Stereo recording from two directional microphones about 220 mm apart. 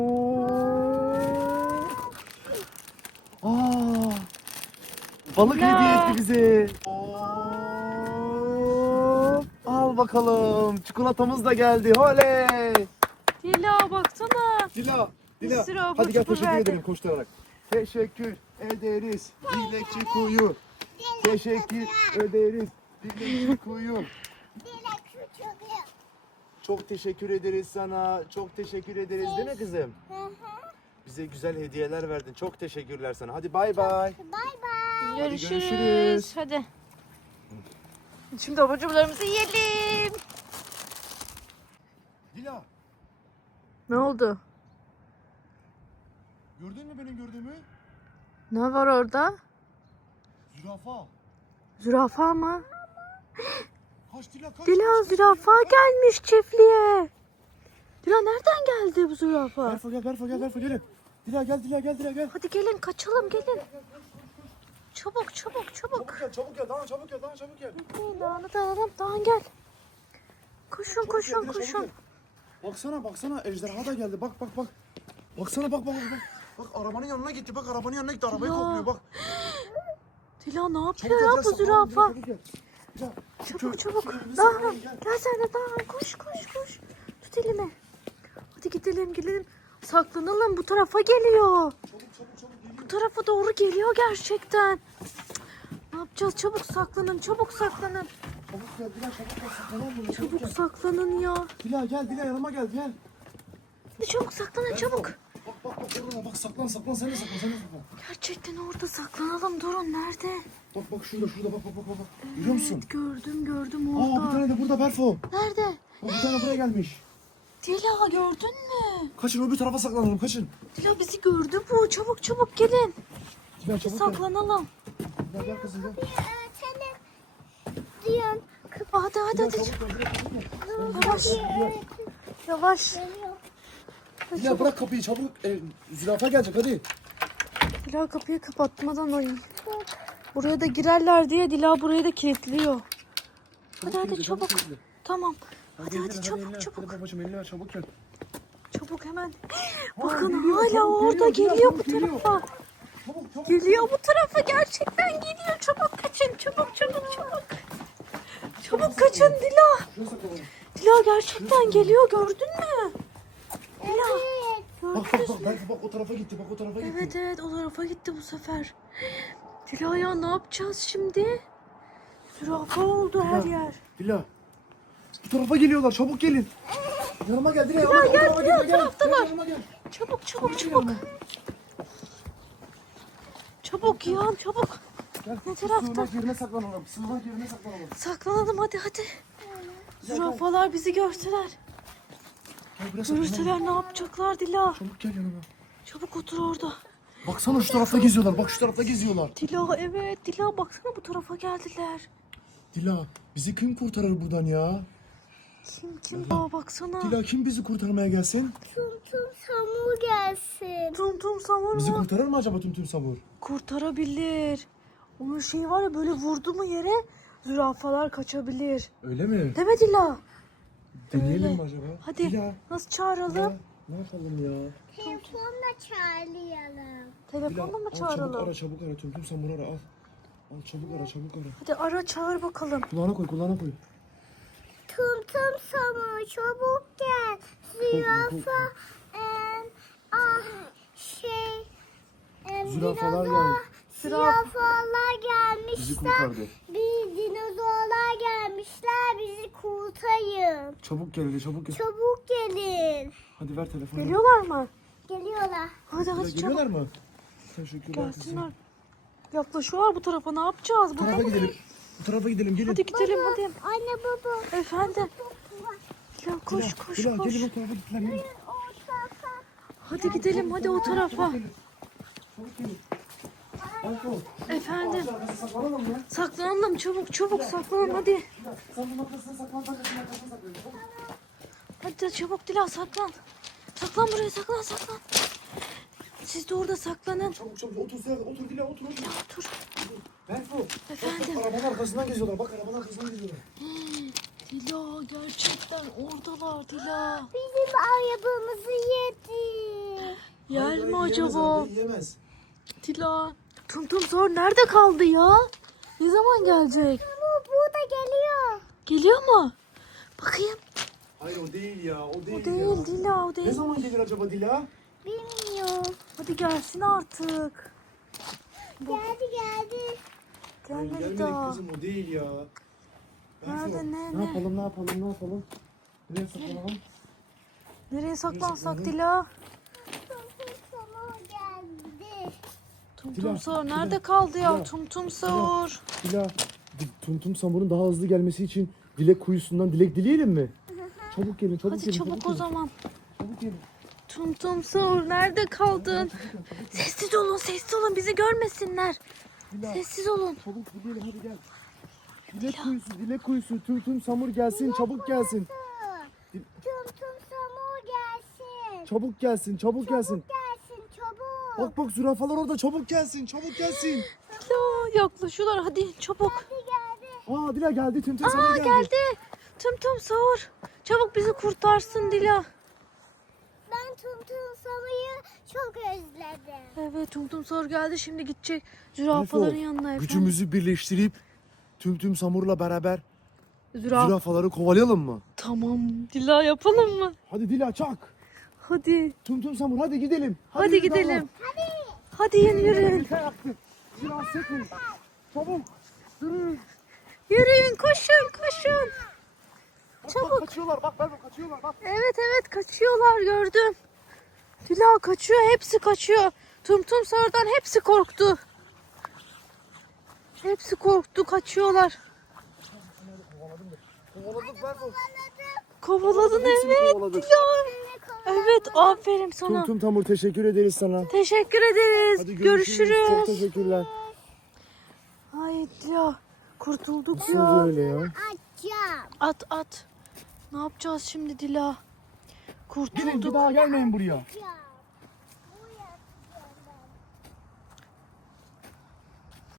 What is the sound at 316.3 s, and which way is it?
Speech, 10° left (ahead or behind).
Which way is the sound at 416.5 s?
Centre (ahead or behind).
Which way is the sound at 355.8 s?
Centre (ahead or behind).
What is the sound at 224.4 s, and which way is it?
A child's voice, 45° left (ahead or behind).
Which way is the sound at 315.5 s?
Centre (ahead or behind).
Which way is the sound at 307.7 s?
Centre (ahead or behind).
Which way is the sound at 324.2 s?
Centre (ahead or behind).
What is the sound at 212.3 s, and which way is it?
A child's voice, 40° left (ahead or behind).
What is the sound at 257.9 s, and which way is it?
Speech, 10° left (ahead or behind).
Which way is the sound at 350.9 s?
25° left (ahead or behind).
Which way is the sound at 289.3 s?
Centre (ahead or behind).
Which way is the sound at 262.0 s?
50° left (ahead or behind).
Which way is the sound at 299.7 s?
25° left (ahead or behind).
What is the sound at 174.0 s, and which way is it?
Speech, 5° left (ahead or behind).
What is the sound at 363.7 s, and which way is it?
Speech, 15° left (ahead or behind).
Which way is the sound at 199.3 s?
5° left (ahead or behind).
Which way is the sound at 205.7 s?
15° left (ahead or behind).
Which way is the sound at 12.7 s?
15° right (ahead or behind).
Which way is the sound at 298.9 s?
30° left (ahead or behind).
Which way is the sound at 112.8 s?
10° left (ahead or behind).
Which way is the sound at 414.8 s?
15° left (ahead or behind).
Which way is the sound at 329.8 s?
Centre (ahead or behind).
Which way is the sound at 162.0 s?
Centre (ahead or behind).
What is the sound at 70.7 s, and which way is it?
Speech, 10° left (ahead or behind).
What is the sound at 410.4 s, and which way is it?
Speech, 5° left (ahead or behind).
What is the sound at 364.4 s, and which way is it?
Speech, centre (ahead or behind).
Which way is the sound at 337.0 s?
25° right (ahead or behind).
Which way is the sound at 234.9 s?
Centre (ahead or behind).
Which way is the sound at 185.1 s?
5° left (ahead or behind).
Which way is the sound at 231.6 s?
15° left (ahead or behind).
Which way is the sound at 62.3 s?
5° left (ahead or behind).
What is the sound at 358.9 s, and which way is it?
Speech, 20° right (ahead or behind).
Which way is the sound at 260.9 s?
45° left (ahead or behind).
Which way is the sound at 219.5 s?
10° left (ahead or behind).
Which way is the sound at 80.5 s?
5° right (ahead or behind).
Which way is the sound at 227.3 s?
15° left (ahead or behind).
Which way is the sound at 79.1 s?
Centre (ahead or behind).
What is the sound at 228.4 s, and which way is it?
A child's voice, 50° left (ahead or behind).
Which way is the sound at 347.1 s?
Centre (ahead or behind).